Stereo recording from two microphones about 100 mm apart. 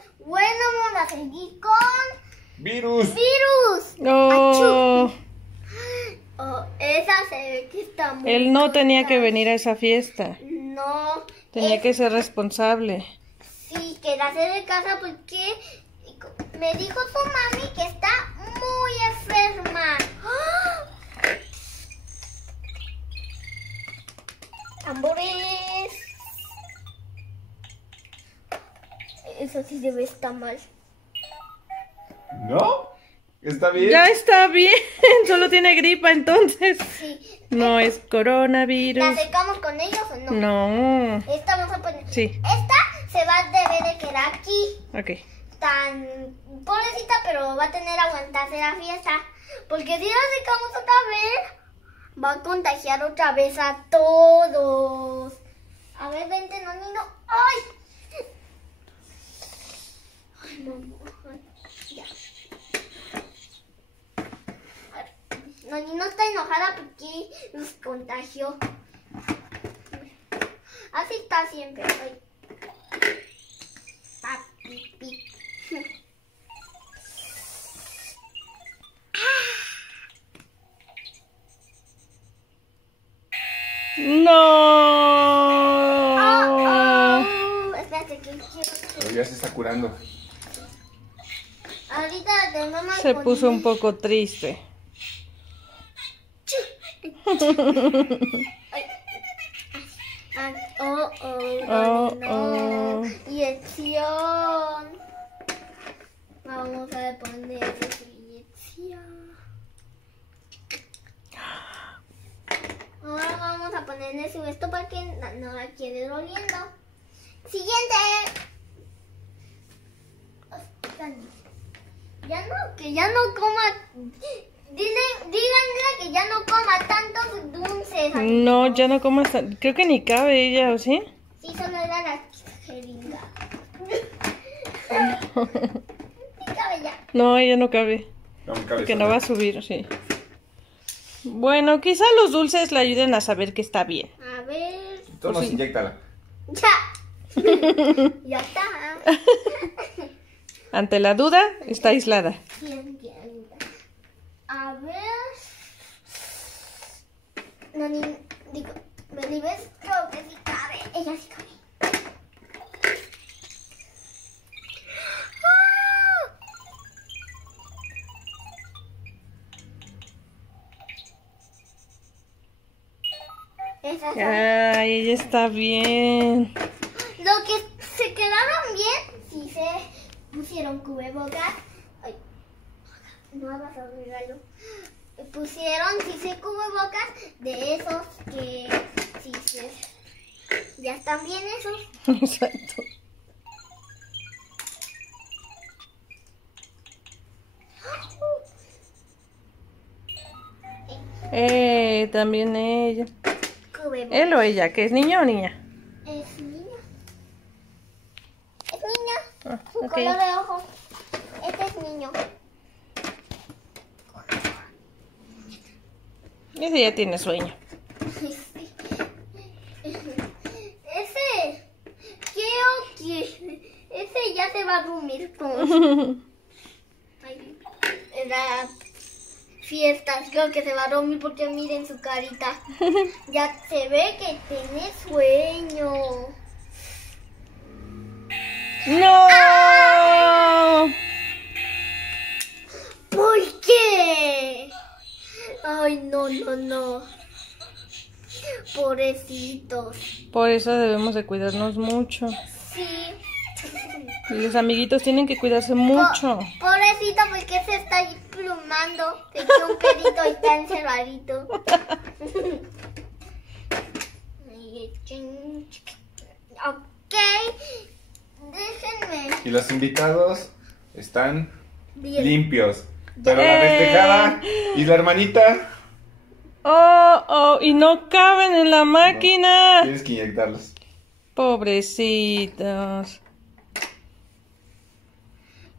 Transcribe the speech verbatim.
Bueno, vamos a seguir con... Virus. Virus. No. Oh, esa se ve que está muy... Él no tenía que venir a esa fiesta. No. Tenía es... que ser responsable. Sí, quedarse de casa porque me dijo su mami que está muy enferma. Tambores. Eso sí debe estar mal. ¿No? ¿Está bien? Ya está bien. Solo tiene gripa entonces. Sí. No es coronavirus. ¿La secamos con ellos o no? No. Esta vamos a poner. Sí. Esta se va a deber de quedar aquí. Ok. Tan pobrecita, pero va a tener que aguantarse la fiesta. Porque si la secamos otra vez, va a contagiar otra vez a todos. A ver, vente, no, niño. ¡Ay! Ay, mamá. Ya. No, niño está enojada porque nos contagió. Así está siempre. Ay. Papi, pi. No. Oh, oh. Espérate que quiero. Ya se está curando. Ahorita de mamá se con... puso un poco triste. Ay. Ay. Oh, oh, oh, no. Oh. Inyección. Vamos a poner inyección. Ahora vamos a ponerle su esto para que no la quede doliendo. Siguiente. Ya no, que ya no coma. Dile, díganle que ya no coma tantos dulces. No, ya no coma. Creo que ni cabe ella, ¿o sí? Sí, solo era la jeringa. No. Sí cabe ya. No, ella no cabe. No me cabe. Porque no va a subir, sí. Bueno, quizá los dulces le ayuden a saber que está bien. A ver. Entonces, sí. Inyéctala. Ya. Ya está. Ante la duda, está aislada. Bien, bien. A ver. No, ni, digo, Belibes, creo que sí cabe. Ella sí cabe. Esa está. Ay, ella está bien. Lo que se quedaron bien, si se pusieron cubrebocas. Ay, no hagas un regalo. Pusieron, si se cubrebocas, de esos que si se, ya están bien esos. Exacto. Eh, también ella. ¿Él o ella? ¿Que es niño o niña? Es niña. Es niña. Ah, su okay. Color de ojo. Este es niño. Ese ya tiene sueño. Sí. Ese. Creo que. Ese ya se va a dormir con. Ay, la fiestas, creo que se va a dormir porque miren su carita. Ya se ve que tiene sueño. ¡No! ¡Ah! ¿Por qué? Ay, no, no, no. Pobrecitos. Por eso debemos de cuidarnos mucho. Sí. Y los amiguitos tienen que cuidarse mucho. Po pobrecito, porque se está plumando. De que un perrito está encerradito. Ok. Déjenme. Y los invitados están bien limpios. Pero eh. la festejada y la hermanita. Oh, oh, y no caben en la máquina. No, tienes que inyectarlos. Pobrecitos.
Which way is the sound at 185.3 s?
Centre (ahead or behind).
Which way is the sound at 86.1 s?
5° right (ahead or behind).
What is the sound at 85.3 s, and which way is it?
Howl, 15° right (ahead or behind).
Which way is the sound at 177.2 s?
5° left (ahead or behind).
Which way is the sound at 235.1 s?
5° right (ahead or behind).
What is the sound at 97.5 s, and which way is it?
A woman's voice, 5° right (ahead or behind).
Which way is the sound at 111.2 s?
10° right (ahead or behind).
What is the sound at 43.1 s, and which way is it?
A child's voice, 10° left (ahead or behind).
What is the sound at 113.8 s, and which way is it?
A woman's voice, centre (ahead or behind).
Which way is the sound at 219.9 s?
15° left (ahead or behind).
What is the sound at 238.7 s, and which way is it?
Speech, centre (ahead or behind).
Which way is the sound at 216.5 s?
5° right (ahead or behind).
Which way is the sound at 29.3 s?
5° right (ahead or behind).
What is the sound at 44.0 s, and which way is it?
Child singing, 10° left (ahead or behind).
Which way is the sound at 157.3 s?
25° left (ahead or behind).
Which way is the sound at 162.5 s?
15° left (ahead or behind).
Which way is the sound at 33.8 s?
20° right (ahead or behind).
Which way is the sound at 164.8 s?
55° right (ahead or behind).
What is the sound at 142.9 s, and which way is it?
A child's voice, 5° right (ahead or behind).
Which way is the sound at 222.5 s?
Centre (ahead or behind).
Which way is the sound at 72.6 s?
15° left (ahead or behind).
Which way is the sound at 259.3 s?
5° right (ahead or behind).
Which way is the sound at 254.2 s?
10° right (ahead or behind).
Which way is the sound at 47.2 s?
Centre (ahead or behind).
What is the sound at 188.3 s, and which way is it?
Child singing, 25° left (ahead or behind).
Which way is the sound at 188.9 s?
15° left (ahead or behind).